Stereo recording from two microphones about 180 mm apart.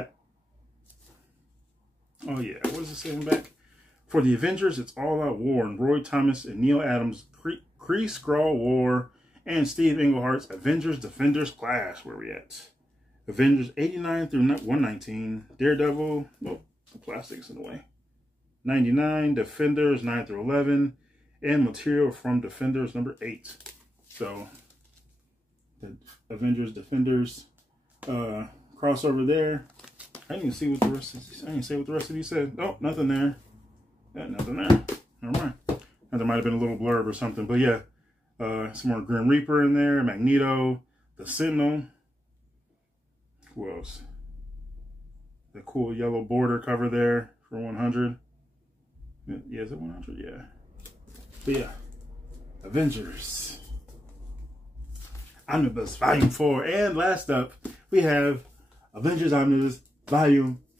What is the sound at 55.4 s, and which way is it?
Speech, centre (ahead or behind).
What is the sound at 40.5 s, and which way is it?
Speech, 10° right (ahead or behind).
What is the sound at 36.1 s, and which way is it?
Speech, 5° right (ahead or behind).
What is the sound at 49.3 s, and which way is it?
Speech, 5° right (ahead or behind).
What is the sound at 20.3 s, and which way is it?
Speech, 5° right (ahead or behind).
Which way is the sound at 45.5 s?
5° right (ahead or behind).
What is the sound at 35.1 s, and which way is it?
Beatboxing, centre (ahead or behind).